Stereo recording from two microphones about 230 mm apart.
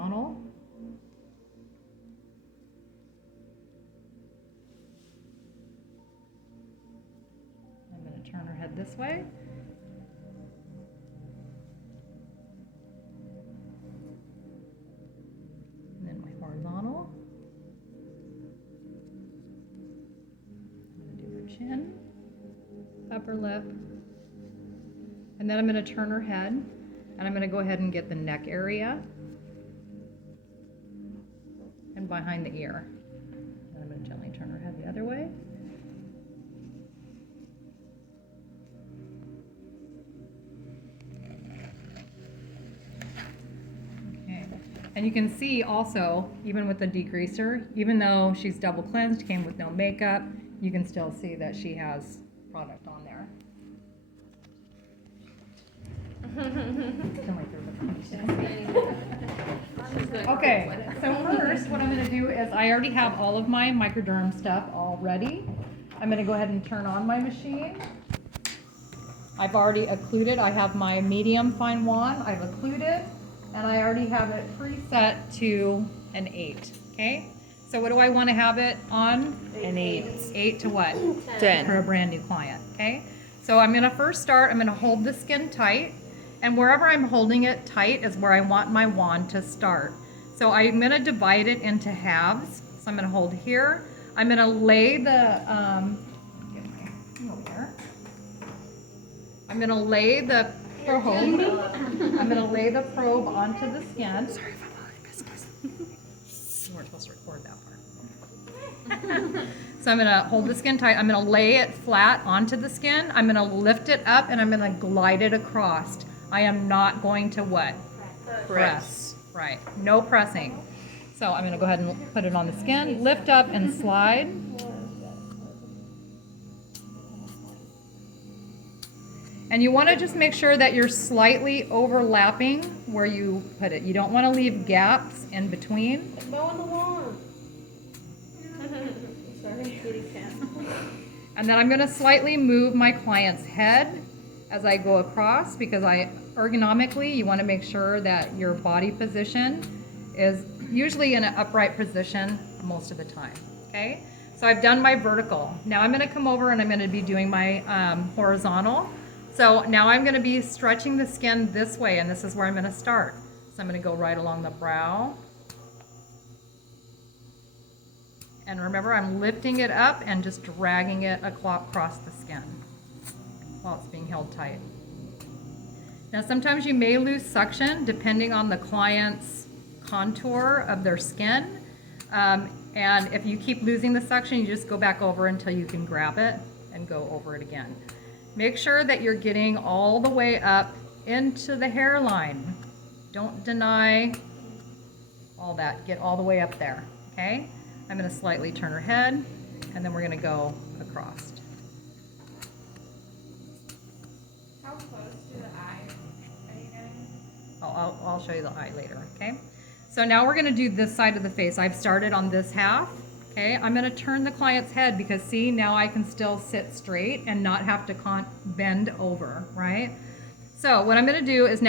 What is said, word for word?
Donald. I'm going to turn her head this way. And then my horizontal. I'm going to do her chin, upper lip, and then I'm going to turn her head, and I'm going to go ahead and get the neck area and behind the ear. And I'm going to gently turn her head the other way. Okay, and you can see also, even with the degreaser, even though she's double cleansed, came with no makeup, you can still see that she has product on there. Okay, so first what I'm going to do is I already have all of my microderm stuff all ready. I'm going to go ahead and turn on my machine. I've already occluded. I have my medium fine wand. I've occluded, and I already have it preset to an eight. Okay, so what do I want to have it on? An eight. Eight to what? Ten. For a brand new client. Okay, so I'm going to first start. I'm going to hold the skin tight. And wherever I'm holding it tight is where I want my wand to start. So I'm going to divide it into halves. So I'm going to hold here. I'm going to lay the, um, get my over here. I'm going to lay the probe. I'm going to lay the probe onto the skin. Sorry if I'm out of business. You weren't supposed to record that part. So I'm going to hold the skin tight. I'm going to lay it flat onto the skin. I'm going to lift it up and I'm going to glide it across. I am not going to what? Press. Press. Right. No pressing. So I'm going to go ahead and put it on the skin, lift up and slide. And you want to just make sure that you're slightly overlapping where you put it. You don't want to leave gaps in between. Bow on the wand. Sorry, kitty cat. And then I'm going to slightly move my client's head as I go across, because I ergonomically, you want to make sure that your body position is usually in an upright position most of the time. Okay, so I've done my vertical. Now I'm going to come over and I'm going to be doing my um, horizontal. So now I'm going to be stretching the skin this way, and this is where I'm going to start. So I'm going to go right along the brow. And remember, I'm lifting it up and just dragging it across the skin while it's being held tight. Now sometimes you may lose suction depending on the client's contour of their skin. Um, and if you keep losing the suction, you just go back over until you can grab it and go over it again. Make sure that you're getting all the way up into the hairline. Don't deny all that. Get all the way up there, okay? I'm gonna slightly turn her head, and then we're gonna go across. I'll, I'll show you the eye later, okay? So now we're gonna do this side of the face. I've started on this half, okay? I'm gonna turn the client's head because see, now I can still sit straight and not have to con bend over, right? So what I'm gonna do is now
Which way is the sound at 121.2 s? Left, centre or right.
Left.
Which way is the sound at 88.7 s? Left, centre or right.
Left.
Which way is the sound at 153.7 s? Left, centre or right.
Left.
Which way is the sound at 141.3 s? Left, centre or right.
Left.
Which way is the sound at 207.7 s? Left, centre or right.
Left.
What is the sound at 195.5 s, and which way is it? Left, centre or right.
Speech, left.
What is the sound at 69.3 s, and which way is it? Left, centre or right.
A woman's voice, left.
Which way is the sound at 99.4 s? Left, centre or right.
Left.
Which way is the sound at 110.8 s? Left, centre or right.
Left.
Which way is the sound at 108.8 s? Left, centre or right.
Left.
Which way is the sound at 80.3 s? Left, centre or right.
Left.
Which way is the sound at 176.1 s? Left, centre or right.
Left.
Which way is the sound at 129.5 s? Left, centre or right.
Left.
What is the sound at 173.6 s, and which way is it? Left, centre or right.
A woman's voice, left.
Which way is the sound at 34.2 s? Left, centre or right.
Left.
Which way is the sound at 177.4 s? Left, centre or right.
Left.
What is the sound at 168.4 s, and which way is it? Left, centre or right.
A woman's voice, left.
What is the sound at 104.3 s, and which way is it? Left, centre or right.
A woman's voice, right.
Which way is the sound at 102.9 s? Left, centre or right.
Left.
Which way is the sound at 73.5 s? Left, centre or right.
Left.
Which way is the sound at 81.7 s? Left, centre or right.
Left.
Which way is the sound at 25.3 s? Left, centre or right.
Left.